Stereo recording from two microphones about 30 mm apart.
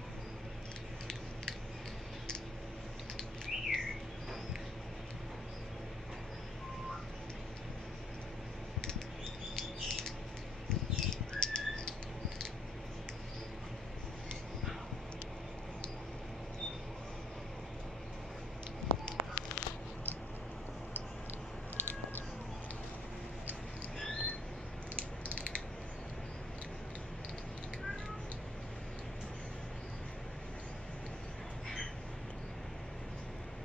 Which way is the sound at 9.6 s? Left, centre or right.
Centre.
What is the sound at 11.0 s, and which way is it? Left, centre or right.
Whistling, left.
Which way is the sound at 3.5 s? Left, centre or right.
Centre.